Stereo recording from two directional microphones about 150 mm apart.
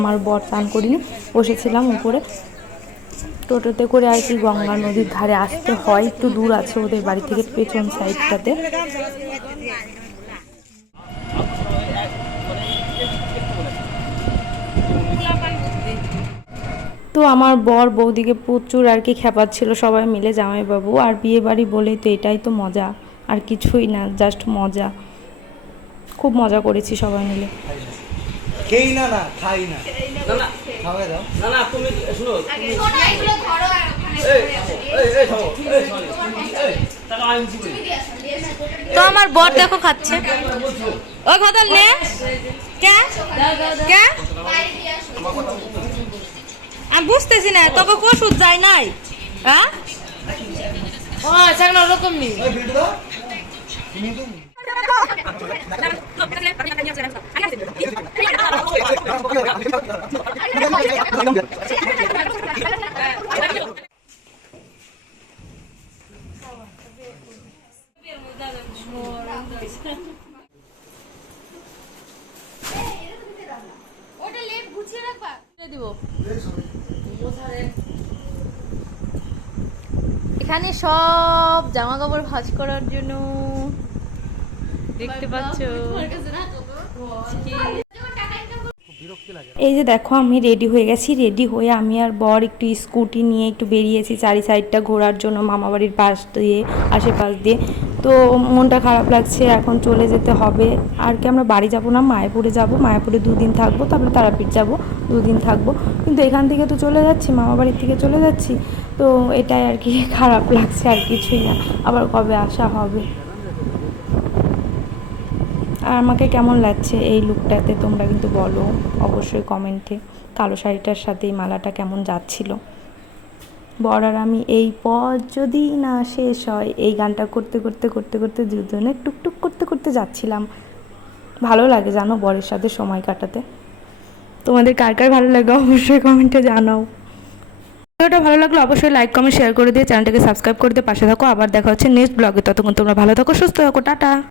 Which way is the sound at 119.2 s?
30° left (ahead or behind).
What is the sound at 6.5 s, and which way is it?
A woman's voice, 30° left (ahead or behind).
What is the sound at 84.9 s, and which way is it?
Speech, centre (ahead or behind).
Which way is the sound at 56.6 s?
15° right (ahead or behind).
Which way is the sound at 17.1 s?
45° left (ahead or behind).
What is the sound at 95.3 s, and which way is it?
A woman's voice, 25° left (ahead or behind).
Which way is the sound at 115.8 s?
35° left (ahead or behind).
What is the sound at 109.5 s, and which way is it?
A woman's voice, 35° left (ahead or behind).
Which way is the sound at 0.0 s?
25° left (ahead or behind).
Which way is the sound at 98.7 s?
35° left (ahead or behind).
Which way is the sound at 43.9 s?
65° right (ahead or behind).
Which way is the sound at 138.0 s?
75° left (ahead or behind).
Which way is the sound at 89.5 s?
40° left (ahead or behind).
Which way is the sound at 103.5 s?
35° left (ahead or behind).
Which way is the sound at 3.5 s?
25° left (ahead or behind).